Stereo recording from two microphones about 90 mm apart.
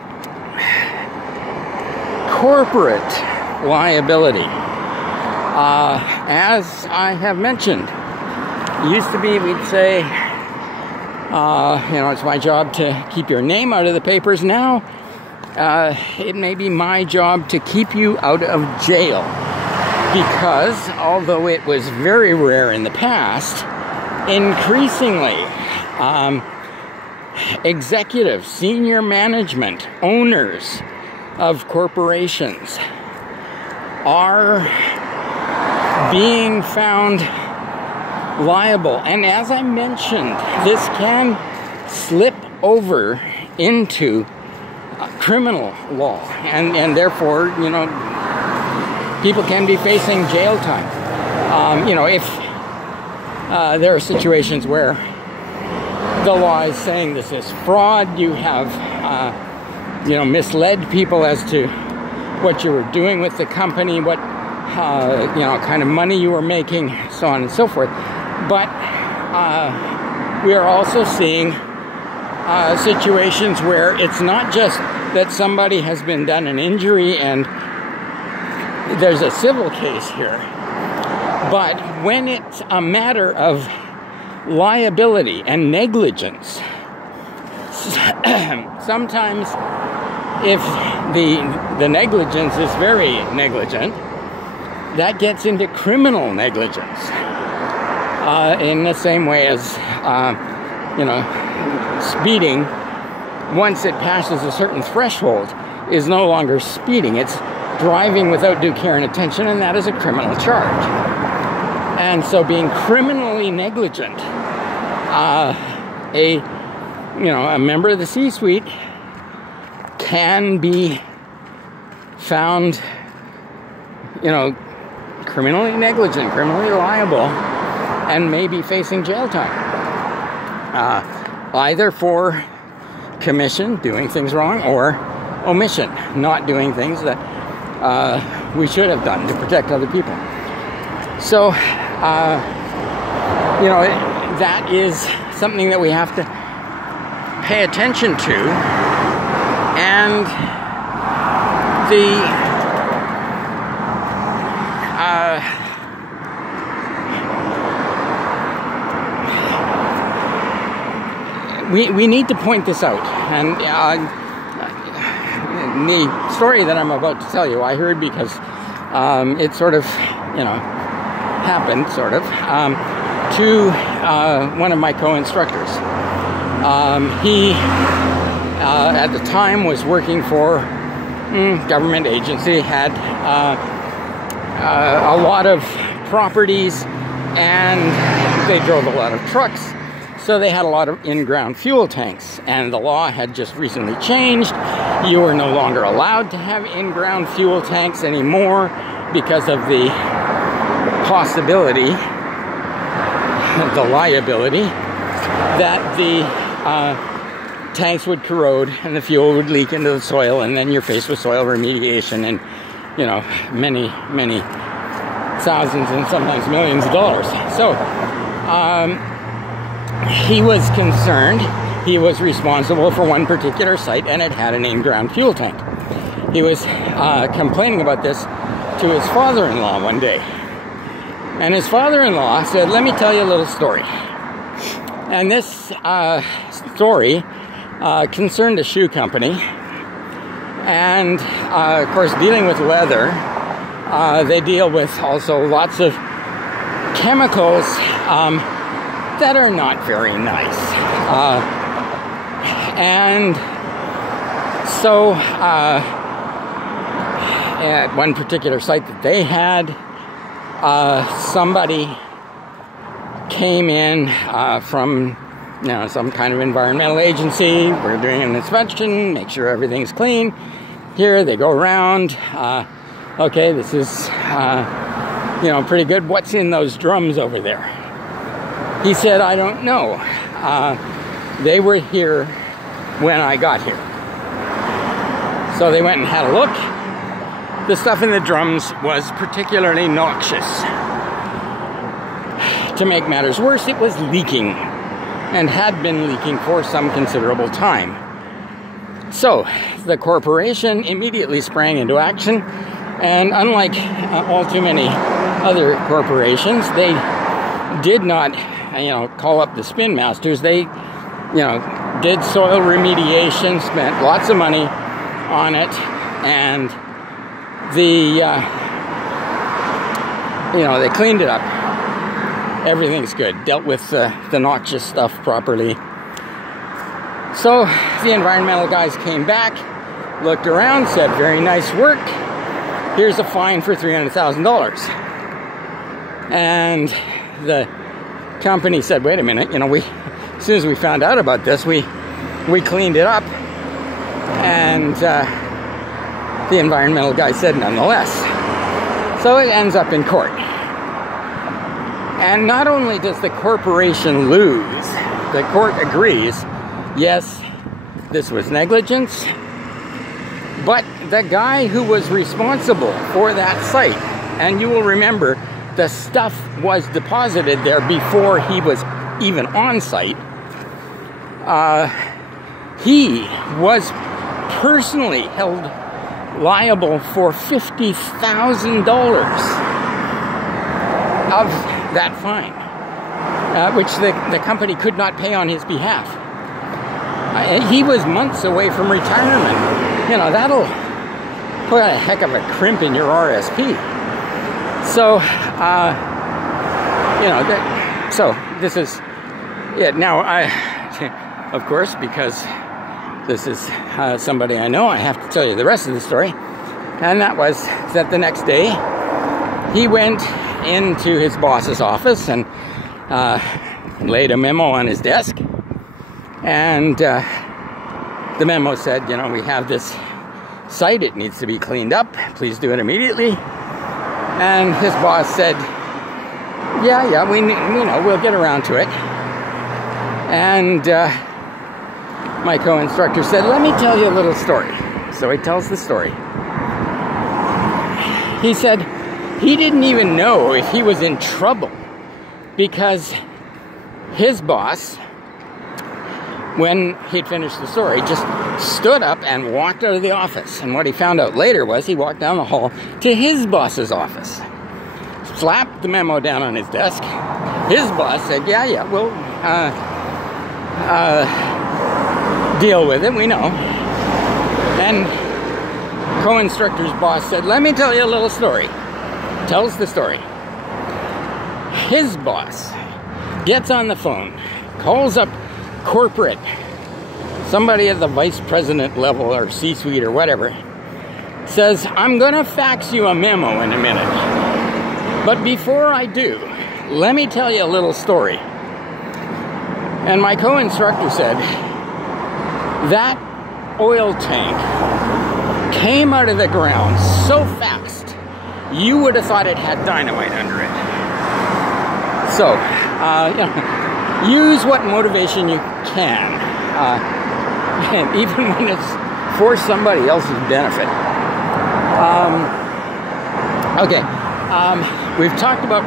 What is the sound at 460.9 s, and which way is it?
Speech, 45° left (ahead or behind).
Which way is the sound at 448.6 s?
50° left (ahead or behind).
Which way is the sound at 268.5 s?
70° left (ahead or behind).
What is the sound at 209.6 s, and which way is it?
Speech, 40° left (ahead or behind).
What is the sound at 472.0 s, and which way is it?
Speech, 65° left (ahead or behind).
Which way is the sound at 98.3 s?
75° left (ahead or behind).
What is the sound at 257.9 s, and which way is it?
Speech, 60° left (ahead or behind).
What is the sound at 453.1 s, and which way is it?
Speech, 90° left.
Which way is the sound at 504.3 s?
60° left (ahead or behind).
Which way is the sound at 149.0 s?
15° right (ahead or behind).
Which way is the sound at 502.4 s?
40° left (ahead or behind).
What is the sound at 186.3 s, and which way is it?
Speech, 50° left (ahead or behind).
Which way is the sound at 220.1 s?
90° left.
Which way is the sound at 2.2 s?
55° left (ahead or behind).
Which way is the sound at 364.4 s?
50° left (ahead or behind).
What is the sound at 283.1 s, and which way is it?
Speech, 55° left (ahead or behind).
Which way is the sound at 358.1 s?
40° left (ahead or behind).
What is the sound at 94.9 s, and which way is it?
Speech, 90° left.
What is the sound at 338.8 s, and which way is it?
Speech, 50° left (ahead or behind).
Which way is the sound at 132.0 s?
35° left (ahead or behind).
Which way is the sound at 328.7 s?
55° left (ahead or behind).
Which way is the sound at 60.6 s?
90° left.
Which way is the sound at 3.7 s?
60° left (ahead or behind).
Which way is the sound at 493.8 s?
90° left.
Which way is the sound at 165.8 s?
45° left (ahead or behind).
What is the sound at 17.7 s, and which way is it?
Speech, 50° left (ahead or behind).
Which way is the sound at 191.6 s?
45° left (ahead or behind).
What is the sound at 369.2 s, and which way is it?
Speech, 45° left (ahead or behind).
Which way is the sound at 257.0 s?
15° right (ahead or behind).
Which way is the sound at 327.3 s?
55° left (ahead or behind).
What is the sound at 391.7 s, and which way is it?
Speech, 55° left (ahead or behind).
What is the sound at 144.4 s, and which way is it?
Speech, 80° left.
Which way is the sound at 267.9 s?
50° left (ahead or behind).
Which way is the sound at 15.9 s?
75° left (ahead or behind).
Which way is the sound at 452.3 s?
80° left.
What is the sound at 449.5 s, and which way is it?
Speech, 75° left (ahead or behind).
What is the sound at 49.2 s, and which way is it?
Speech, 70° left (ahead or behind).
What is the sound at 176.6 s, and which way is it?
Speech, 65° left (ahead or behind).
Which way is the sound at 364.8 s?
40° left (ahead or behind).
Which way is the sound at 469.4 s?
60° left (ahead or behind).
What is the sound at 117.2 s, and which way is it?
Speech, 90° left.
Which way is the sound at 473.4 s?
70° left (ahead or behind).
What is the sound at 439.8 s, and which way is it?
Speech, 60° left (ahead or behind).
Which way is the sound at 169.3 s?
50° left (ahead or behind).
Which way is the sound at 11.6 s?
55° left (ahead or behind).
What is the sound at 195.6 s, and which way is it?
Speech, 55° left (ahead or behind).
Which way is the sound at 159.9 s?
25° right (ahead or behind).